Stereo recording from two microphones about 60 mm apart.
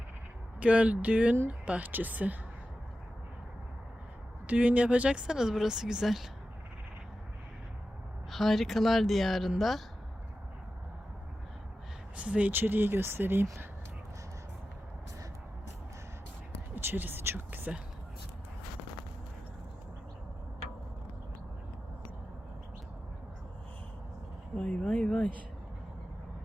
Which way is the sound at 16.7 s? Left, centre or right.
Right.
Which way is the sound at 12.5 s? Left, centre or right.
Right.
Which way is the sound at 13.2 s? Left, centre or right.
Right.